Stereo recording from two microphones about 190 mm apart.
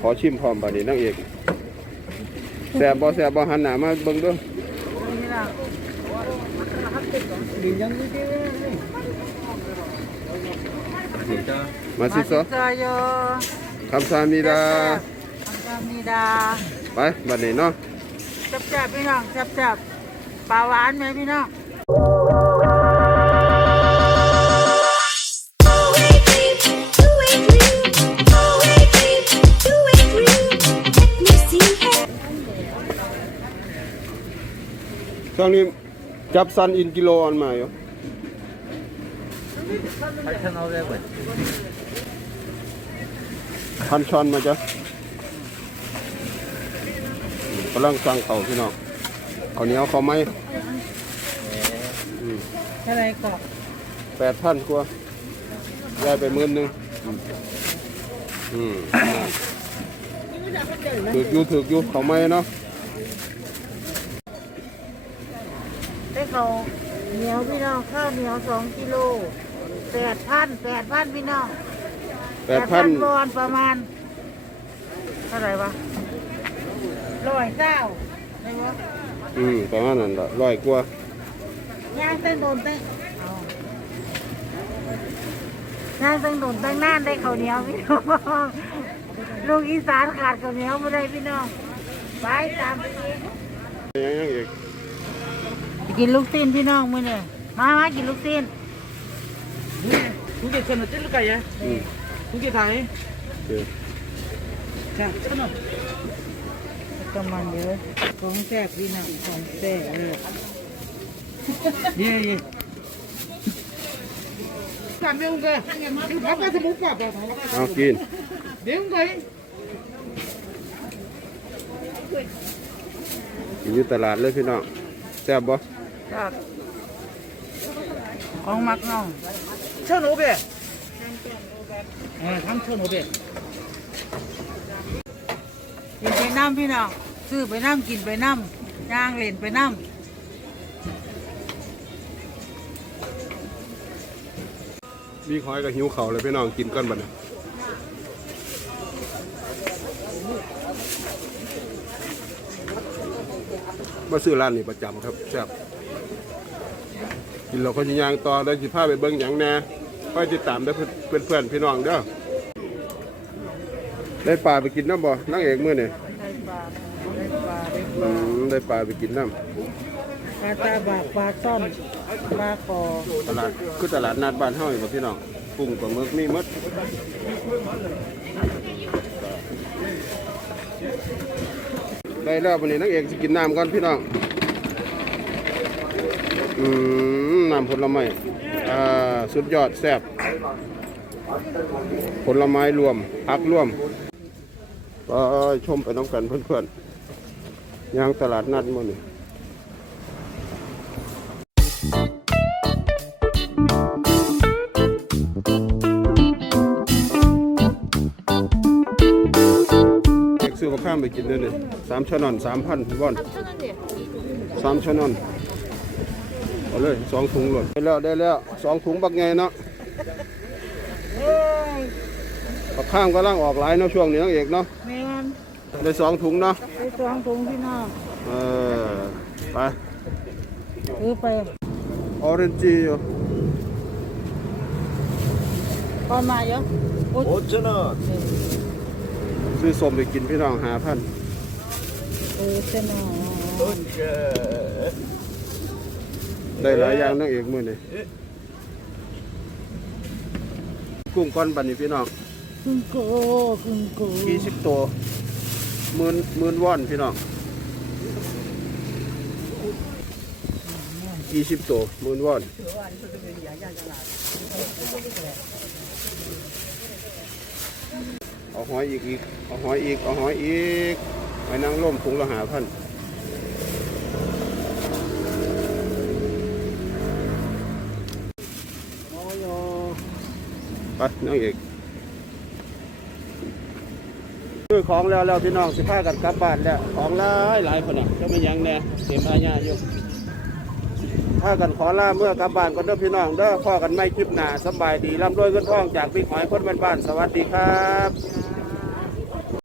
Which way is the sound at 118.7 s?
60° right (ahead or behind).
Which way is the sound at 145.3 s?
10° right (ahead or behind).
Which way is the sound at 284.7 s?
10° right (ahead or behind).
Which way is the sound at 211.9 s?
5° left (ahead or behind).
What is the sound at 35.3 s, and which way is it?
Speech, 10° right (ahead or behind).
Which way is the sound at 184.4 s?
25° left (ahead or behind).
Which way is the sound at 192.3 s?
Centre (ahead or behind).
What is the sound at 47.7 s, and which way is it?
Speech, 5° right (ahead or behind).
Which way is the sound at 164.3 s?
5° right (ahead or behind).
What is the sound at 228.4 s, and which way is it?
Speech, centre (ahead or behind).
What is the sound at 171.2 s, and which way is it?
Speech, 40° left (ahead or behind).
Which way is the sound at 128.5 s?
Centre (ahead or behind).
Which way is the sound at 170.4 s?
50° left (ahead or behind).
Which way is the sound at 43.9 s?
5° right (ahead or behind).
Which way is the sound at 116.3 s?
60° right (ahead or behind).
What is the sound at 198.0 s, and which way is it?
A man's voice, 15° right (ahead or behind).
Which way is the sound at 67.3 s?
15° right (ahead or behind).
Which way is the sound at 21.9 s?
5° left (ahead or behind).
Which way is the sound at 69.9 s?
20° right (ahead or behind).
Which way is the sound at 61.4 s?
5° right (ahead or behind).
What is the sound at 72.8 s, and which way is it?
Speech, 15° right (ahead or behind).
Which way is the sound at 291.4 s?
15° right (ahead or behind).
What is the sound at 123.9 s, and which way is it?
Speech, 5° right (ahead or behind).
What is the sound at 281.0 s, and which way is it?
Speech, centre (ahead or behind).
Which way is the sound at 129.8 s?
10° left (ahead or behind).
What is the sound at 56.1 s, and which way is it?
Speech, 5° right (ahead or behind).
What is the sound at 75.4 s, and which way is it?
Speech, 5° right (ahead or behind).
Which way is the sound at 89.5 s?
Centre (ahead or behind).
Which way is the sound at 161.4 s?
10° right (ahead or behind).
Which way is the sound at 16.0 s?
10° right (ahead or behind).